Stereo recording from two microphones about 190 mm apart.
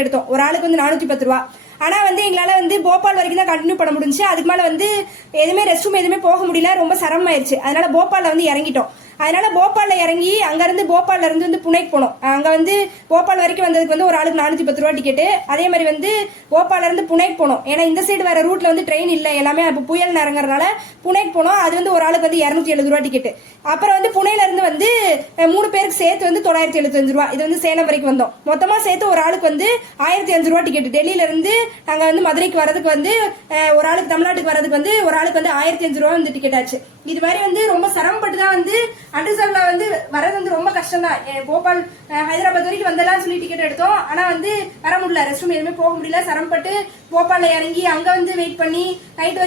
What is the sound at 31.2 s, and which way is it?
A woman's voice, 20° right (ahead or behind).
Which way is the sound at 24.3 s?
20° right (ahead or behind).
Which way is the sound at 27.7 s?
20° right (ahead or behind).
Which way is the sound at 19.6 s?
15° right (ahead or behind).